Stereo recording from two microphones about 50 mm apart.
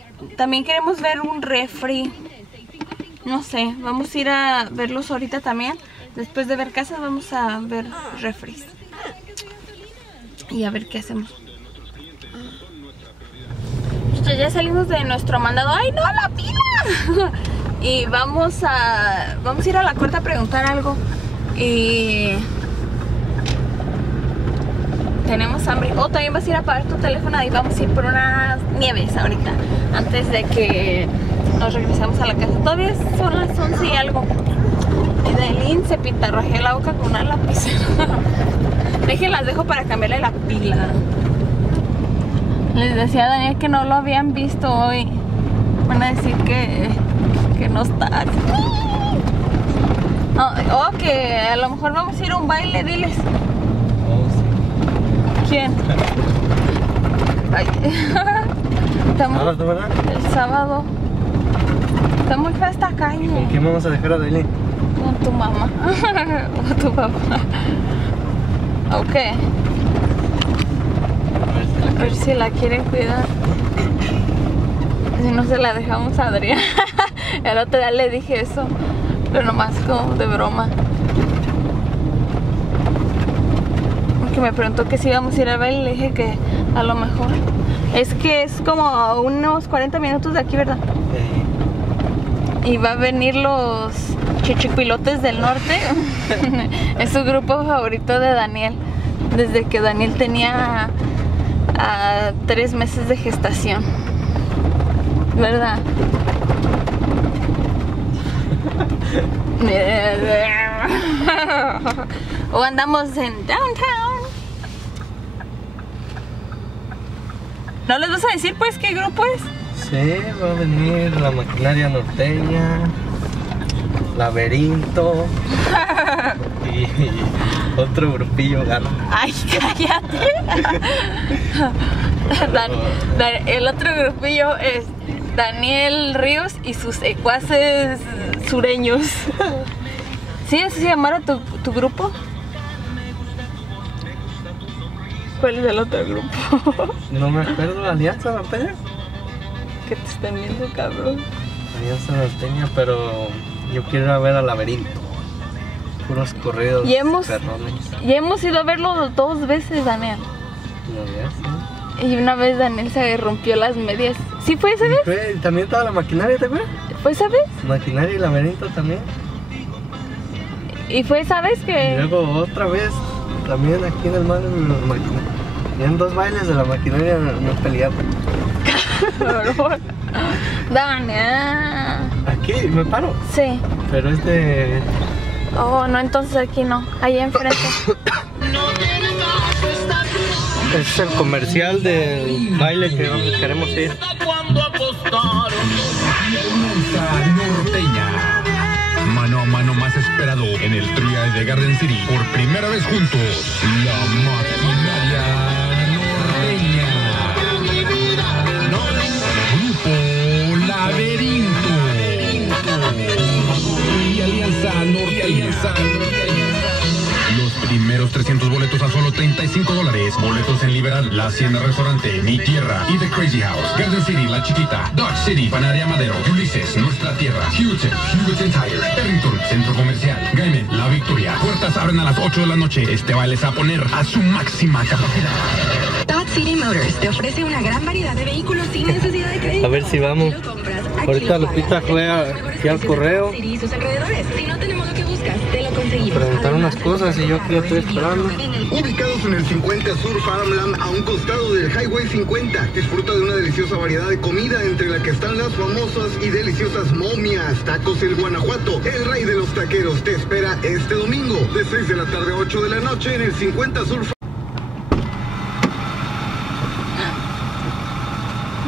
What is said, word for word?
También queremos ver un refri. No sé, vamos a ir a verlos ahorita también. Después de ver casas vamos a ver refris. Y a ver qué hacemos. Ya salimos de nuestro mandado. ¡Ay, no, la pila! Y vamos a Vamos a ir a la corte a preguntar algo. Y tenemos hambre. Oh, también vas a ir a apagar tu teléfono. Y vamos a ir por unas nieves ahorita, antes de que nos regresemos a la casa. Todavía son las once y algo. Y Dailin se pintarrajea la boca con una lapicera. Déjenlas, dejo para cambiarle la pila. Les decía a Daniel que no lo habían visto hoy. Van a decir que, que no está. No, o oh, que a lo mejor vamos a ir a un baile, diles. Oh, sí. ¿Quién? Ay. Estamos, ¿sábado, verdad? El sábado. Está muy fea esta calle. ¿Con quién vamos a dejar a Dailin? Con tu mamá. O tu papá. Ok. A ver si la quieren cuidar. Si no, se la dejamos a Adrián. El otro día le dije eso, pero nomás como de broma. Porque me preguntó que si íbamos a ir a ver y le dije que a lo mejor. Es que es como unos cuarenta minutos de aquí, ¿verdad? Sí. Y va a venir los Chichipilotes del Norte. Es su grupo favorito de Daniel. Desde que Daniel tenía a tres meses de gestación, ¿verdad? O andamos en downtown. ¿No les vas a decir pues qué grupo es? Sí, va a venir la Maquinaria Norteña, Laberinto y otro grupillo gana. Ay, cállate. Dan, Dan, el otro grupillo es Daniel Ríos y sus secuaces sureños. ¿Sí? ¿Así se llamara tu, tu grupo? ¿Cuál es el otro grupo? No me acuerdo. ¿Alianza Norteña? Que te están viendo, cabrón. Alianza Norteña, pero yo quiero ir a ver a Laberinto. Puros corridos y hemos, perrones. Y hemos ido a verlo dos veces, Daniel. No, ya, sí. Y una vez Daniel se rompió las medias. ¿Sí fue esa vez? Fue, también estaba la Maquinaria, ¿te acuerdas? ¿Fue esa vez? Maquinaria y Laberinto también. ¿Y fue esa vez que...? Y luego otra vez, también aquí en el mar, en la Maquinaria. En dos bailes de la Maquinaria nos peleamos. Daniel. ¿Aquí? ¿Me paro? Sí. Pero es de... Oh, no, entonces aquí no, ahí enfrente. Es el comercial del baile que queremos ir. Norteña. Mano a mano más esperado en el Trial de Garden City. Por primera vez juntos, la Maquinaria Norteña. No. Grupo Laberinto. Y Alianza Norteña. Los primeros trescientos boletos a solo treinta y cinco dólares. Boletos en Liberal, La Hacienda Restaurante, Mi Tierra y The Crazy House. Garden City, La Chiquita, Dodge City, Panadería Madero, Ulises, Nuestra Tierra, Houston, Houston Tires, Perrington, Centro Comercial, Gaimen, La Victoria. Puertas abren a las ocho de la noche. Este baile se va a poner a su máxima capacidad. Dodge City Motors te ofrece una gran variedad de vehículos sin necesidad de crédito. A ver si vamos. Si compras, ahorita Lupita fue aquí al correo. Y sus alrededores. Si no tenemos lo que buscas, te lo conseguimos. Preguntaron unas cosas y yo aquí estoy esperando. Ubicados en el cincuenta Sur Farmland, a un costado del Highway cincuenta, disfruta de una deliciosa variedad de comida, entre la que están las famosas y deliciosas momias. Tacos El Guanajuato, el rey de los taqueros, te espera este domingo de seis de la tarde a ocho de la noche en el cincuenta Sur Farmland.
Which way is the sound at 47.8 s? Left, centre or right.
Centre.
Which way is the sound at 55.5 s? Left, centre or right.
Centre.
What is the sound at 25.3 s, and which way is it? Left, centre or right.
Speech, centre.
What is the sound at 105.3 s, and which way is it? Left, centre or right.
Speech, centre.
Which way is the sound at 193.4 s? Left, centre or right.
Centre.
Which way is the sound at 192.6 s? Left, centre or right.
Centre.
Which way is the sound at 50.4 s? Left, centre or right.
Centre.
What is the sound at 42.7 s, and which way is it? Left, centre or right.
Speech, centre.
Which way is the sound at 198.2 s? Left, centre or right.
Centre.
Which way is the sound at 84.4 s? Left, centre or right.
Centre.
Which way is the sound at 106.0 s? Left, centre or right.
Centre.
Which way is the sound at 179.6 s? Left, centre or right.
Centre.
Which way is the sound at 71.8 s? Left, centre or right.
Centre.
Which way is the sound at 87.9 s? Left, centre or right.
Centre.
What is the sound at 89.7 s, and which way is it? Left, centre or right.
Speech, centre.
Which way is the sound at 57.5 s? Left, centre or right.
Centre.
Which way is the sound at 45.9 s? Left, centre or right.
Centre.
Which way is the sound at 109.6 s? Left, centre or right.
Centre.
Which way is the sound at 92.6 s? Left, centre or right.
Centre.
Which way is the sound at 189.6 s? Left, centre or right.
Centre.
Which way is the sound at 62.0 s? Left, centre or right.
Centre.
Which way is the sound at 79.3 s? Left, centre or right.
Centre.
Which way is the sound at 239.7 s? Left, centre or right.
Centre.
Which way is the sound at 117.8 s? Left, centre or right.
Centre.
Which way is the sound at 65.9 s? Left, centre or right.
Centre.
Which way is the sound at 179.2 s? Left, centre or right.
Centre.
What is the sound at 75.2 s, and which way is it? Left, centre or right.
Speech, centre.